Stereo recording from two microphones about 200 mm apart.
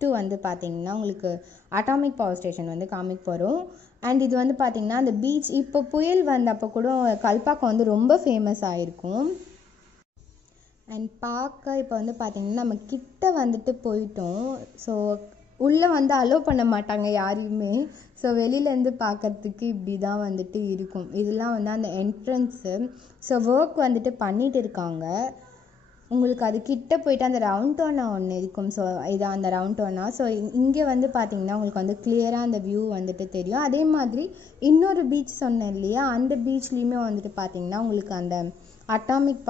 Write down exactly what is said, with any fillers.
வந்து பார்த்தீங்கன்னா உங்களுக்கு அட்டாமிக் பவர் ஸ்டேஷன் வந்து காமிக்க போகிறோம். அண்ட் இது வந்து பார்த்திங்கன்னா அந்த பீச் இப்போ புயல் வந்தப்போ கூட கல்பாக்கம் வந்து ரொம்ப ஃபேமஸ் ஆகிருக்கும். அண்ட் பார்க்க இப்போ வந்து பார்த்திங்கன்னா நம்ம கிட்ட வந்துட்டு போயிட்டோம். ஸோ உள்ளே வந்து அலோவ் பண்ண மாட்டாங்க யாரையுமே. ஸோ வெளியிலேருந்து பார்க்குறதுக்கு இப்படி தான் வந்துட்டு இருக்கும். இதெல்லாம் வந்து அந்த என்ட்ரன்ஸு. ஸோ ஒர்க் வந்துட்டு பண்ணிகிட்டு இருக்காங்க. உங்களுக்கு அது கிட்ட போயிட்டு அந்த ரவுண்ட் டோனா ஒன்று இருக்கும். ஸோ இதான் அந்த ரவுண்ட் டோனா. ஸோ இங்கே வந்து பார்த்திங்கன்னா உங்களுக்கு வந்து கிளியராக அந்த வியூ வந்துட்டு தெரியும். அதே மாதிரி இன்னொரு பீச் சொன்னேன் இல்லையா, அந்த பீச்லேயுமே வந்துட்டு பார்த்திங்கன்னா உங்களுக்கு அந்த அட்டாமிக்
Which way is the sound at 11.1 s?
10° right (ahead or behind).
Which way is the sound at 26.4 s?
15° left (ahead or behind).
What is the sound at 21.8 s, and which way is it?
Speech, 25° right (ahead or behind).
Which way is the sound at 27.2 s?
15° right (ahead or behind).